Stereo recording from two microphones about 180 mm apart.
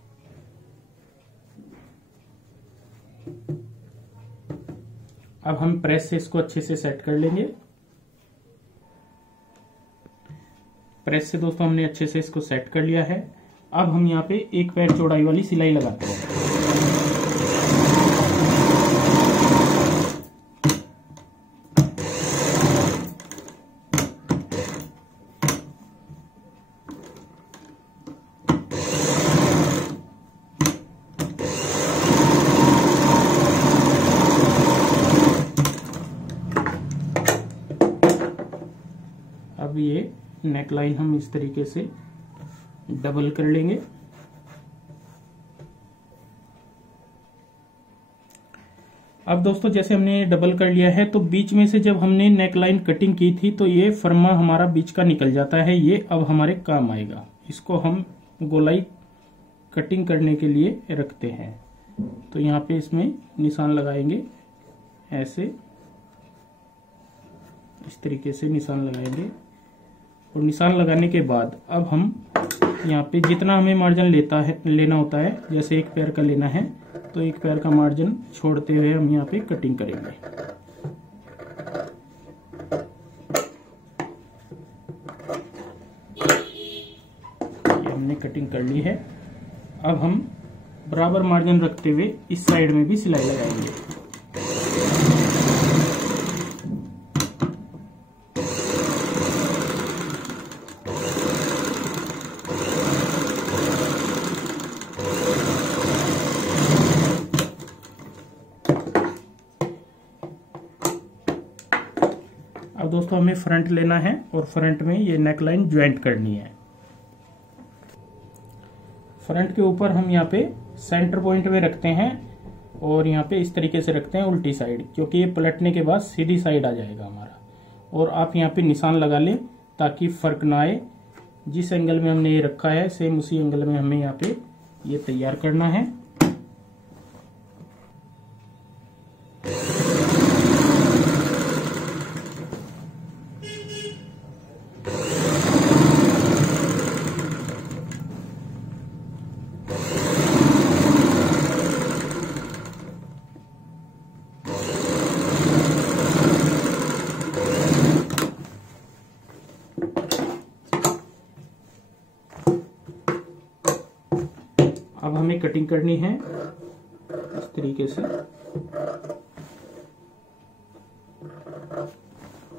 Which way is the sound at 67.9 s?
40° left (ahead or behind).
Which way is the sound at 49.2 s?
35° left (ahead or behind).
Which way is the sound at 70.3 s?
40° left (ahead or behind).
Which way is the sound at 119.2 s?
30° left (ahead or behind).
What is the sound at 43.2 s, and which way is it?
Speech, 35° left (ahead or behind).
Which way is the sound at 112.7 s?
40° left (ahead or behind).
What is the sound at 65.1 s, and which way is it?
Speech, 35° left (ahead or behind).